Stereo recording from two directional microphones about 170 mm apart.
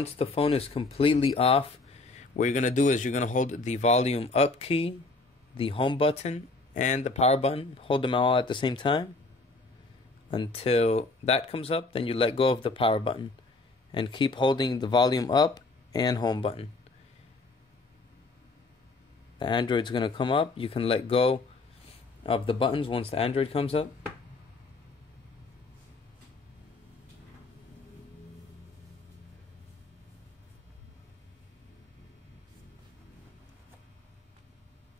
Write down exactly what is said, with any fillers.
Once the phone is completely off, what you're going to do is you're going to hold the volume up key, the home button, and the power button. Hold them all at the same time until that comes up. Then you let go of the power button and keep holding the volume up and home button. The Android's going to come up. You can let go of the buttons once the Android comes up.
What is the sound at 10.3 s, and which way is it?
Speech, 30° left (ahead or behind).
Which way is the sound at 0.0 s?
35° left (ahead or behind).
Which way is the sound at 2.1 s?
45° left (ahead or behind).